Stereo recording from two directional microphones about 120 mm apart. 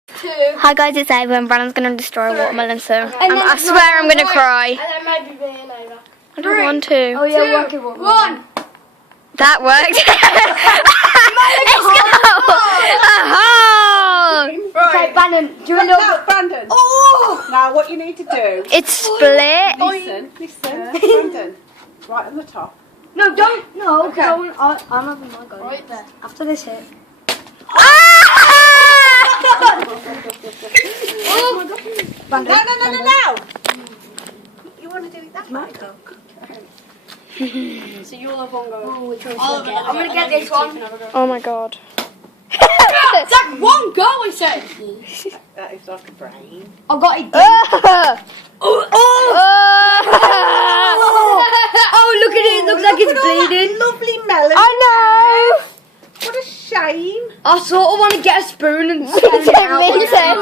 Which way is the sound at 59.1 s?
30° left (ahead or behind).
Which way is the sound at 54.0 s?
25° left (ahead or behind).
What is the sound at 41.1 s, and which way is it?
Speech, 15° left (ahead or behind).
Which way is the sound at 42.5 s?
25° left (ahead or behind).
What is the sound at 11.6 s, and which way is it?
Speech, 15° left (ahead or behind).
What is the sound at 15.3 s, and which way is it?
A woman's voice, 35° left (ahead or behind).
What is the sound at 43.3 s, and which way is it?
A woman's voice, 45° left (ahead or behind).